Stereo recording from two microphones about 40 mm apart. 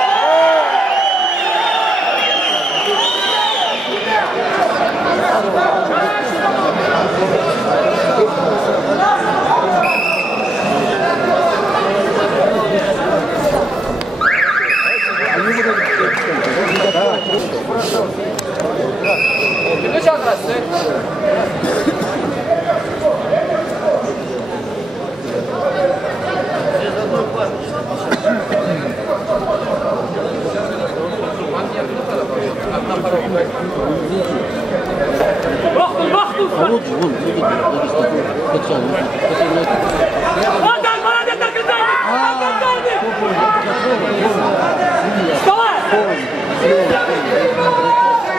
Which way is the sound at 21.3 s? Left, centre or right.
Left.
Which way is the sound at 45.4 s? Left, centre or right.
Centre.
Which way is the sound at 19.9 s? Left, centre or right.
Centre.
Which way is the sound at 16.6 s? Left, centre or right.
Centre.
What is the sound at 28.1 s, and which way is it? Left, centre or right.
Chatter, right.